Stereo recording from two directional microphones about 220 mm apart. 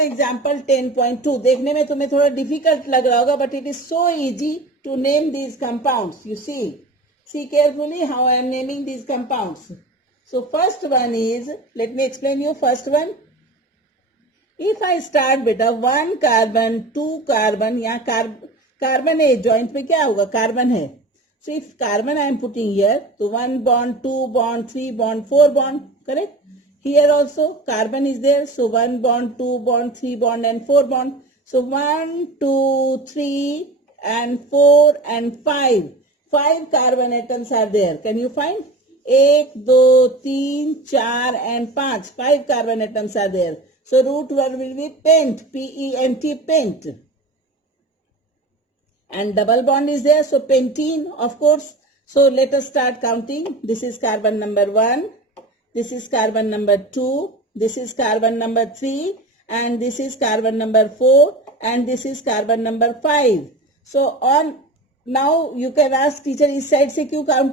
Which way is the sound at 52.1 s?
35° left (ahead or behind).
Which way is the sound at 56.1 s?
35° left (ahead or behind).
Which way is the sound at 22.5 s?
35° left (ahead or behind).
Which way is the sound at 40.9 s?
35° left (ahead or behind).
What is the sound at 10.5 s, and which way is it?
Speech, 40° left (ahead or behind).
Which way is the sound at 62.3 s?
35° left (ahead or behind).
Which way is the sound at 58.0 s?
35° left (ahead or behind).